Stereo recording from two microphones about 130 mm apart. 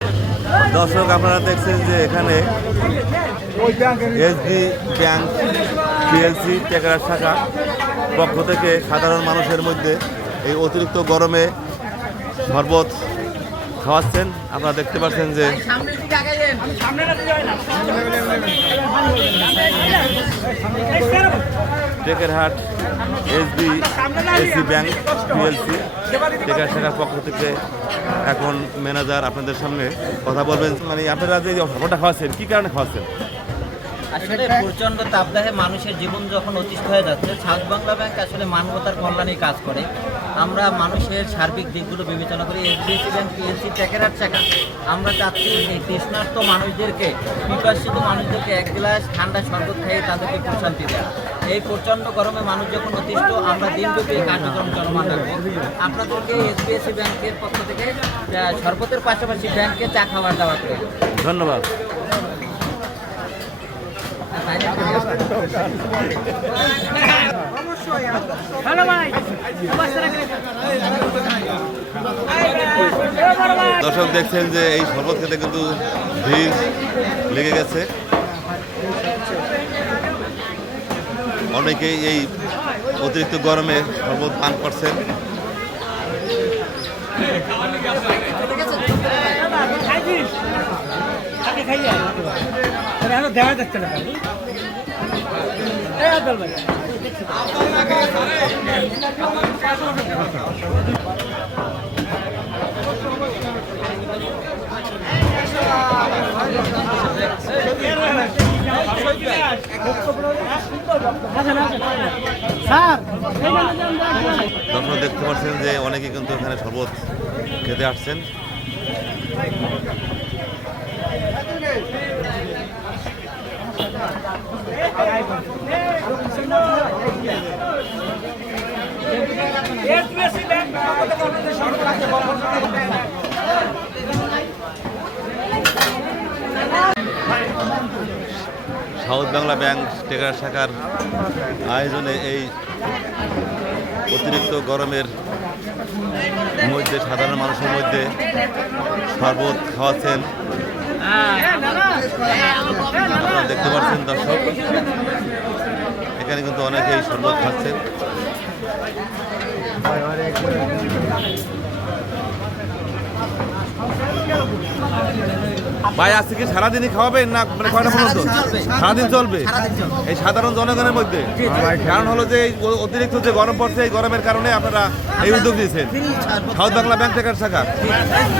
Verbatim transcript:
দর্শক আপনারা দেখছেন যে এখানে এসবি ব্যাংক পিএলসি টেকরা শাখা পক্ষ থেকে সাধারণ মানুষের মধ্যে এই অতিরিক্ত গরমে শরবত খাওয়াচ্ছেন। আপনারা দেখতে পাচ্ছেন যে Tekerhat SB AC bank PLC টেকরা শাখার পক্ষ থেকে এখন ম্যানেজার আপনাদের সামনে কথা বলবেন। মানে আপনারা যে শরবতটা খাওয়াচ্ছেন কি কারণে খাওয়াচ্ছেন? আসলে প্রচণ্ড তাপদাহে মানুষের জীবন যখন অতিষ্ঠ হয়ে যাচ্ছে, সাউথ বাংলা ব্যাংক আসলে মানবতার কল্যাণে কাজ করে। আমরা মানুষের সার্বিক দিকগুলো বিবেচনা করি। এসবিএসি ব্যাংক পিএলসি টেকেরহাট শাখা আমরা চাচ্ছি এই তৃষ্ণার্ত মানুষদেরকে, পিপাসিত মানুষদেরকে এক গ্লাস ঠান্ডা শরবত খাইয়ে তাদেরকে প্রশান্তি দেয়। এই প্রচণ্ড গরমে মানুষ যখন অতিষ্ঠ, আমরা দিনব্যাপী কার্যক্রম চলমান রাখবো। আপনাদেরকে এসবিএসি ব্যাংকের পক্ষ থেকে শরবতের পাশাপাশি ব্যাংকে চা খাবার দাওয়া করে ধন্যবাদ। দর্শক দেখছেন যে এই শরবত খেতে কিন্তু ভিড় লেগে গেছে। অনেকেই এই অতিরিক্ত গরমে শরবত পান করছেন। দেখা যাচ্ছে না দর্শক দেখতে পাচ্ছেন যে অনেকে কিন্তু এখানে শরবত খেতে আসছেন। সাউথ বাংলা ব্যাংক টেকরা শাখার আয়োজনে এই অতিরিক্ত গরমের মধ্যে সাধারণ মানুষের মধ্যে শরবত খাওয়াচ্ছেন। আপনারা দেখতে পাচ্ছেন দর্শক, এখানে কিন্তু অনেকেই শরবত খাচ্ছেন। ভাই আজকে কি সারাদিনই খাওয়াবেন না মানে কয়টা পর্যন্ত? সারাদিন চলবে এই সাধারণ জনগণের মধ্যে। কারণ হলো যে এই অতিরিক্ত যে গরম পড়ছে, এই গরমের কারণে আপনারা এই উদ্যোগ দিয়েছেন সাউথ বাংলা ব্যাংক টেকরা শাখা।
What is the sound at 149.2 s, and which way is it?
Speech, 5° right (ahead or behind).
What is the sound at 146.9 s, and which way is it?
Speech, centre (ahead or behind).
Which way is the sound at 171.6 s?
5° right (ahead or behind).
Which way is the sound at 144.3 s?
Centre (ahead or behind).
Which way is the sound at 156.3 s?
Centre (ahead or behind).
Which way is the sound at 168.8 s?
10° right (ahead or behind).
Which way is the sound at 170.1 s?
5° right (ahead or behind).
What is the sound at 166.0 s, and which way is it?
A man's voice, centre (ahead or behind).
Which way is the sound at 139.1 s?
Centre (ahead or behind).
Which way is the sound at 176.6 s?
5° right (ahead or behind).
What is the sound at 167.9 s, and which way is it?
Speech, 25° left (ahead or behind).